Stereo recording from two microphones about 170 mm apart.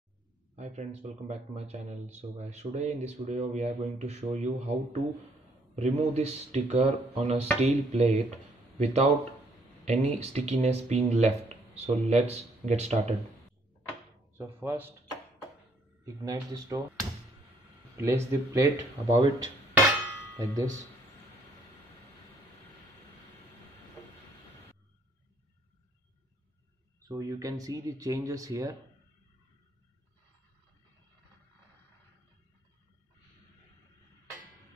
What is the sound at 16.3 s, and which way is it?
Speech, 20° right (ahead or behind).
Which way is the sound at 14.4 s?
10° right (ahead or behind).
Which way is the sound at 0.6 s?
45° right (ahead or behind).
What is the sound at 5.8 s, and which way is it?
Speech, 40° right (ahead or behind).